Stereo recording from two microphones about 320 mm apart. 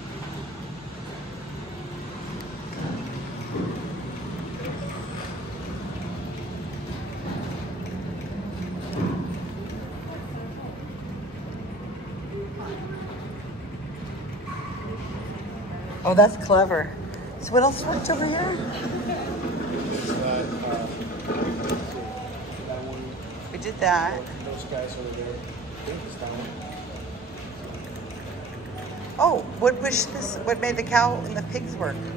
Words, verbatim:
Oh, that's clever. So what else worked over here? We did that. Those guys over there. Oh, what pushed this? What made the cow and the pigs work?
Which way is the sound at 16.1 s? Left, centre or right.
Centre.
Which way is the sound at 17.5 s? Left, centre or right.
Centre.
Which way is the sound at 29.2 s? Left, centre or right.
Centre.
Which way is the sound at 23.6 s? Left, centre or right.
Centre.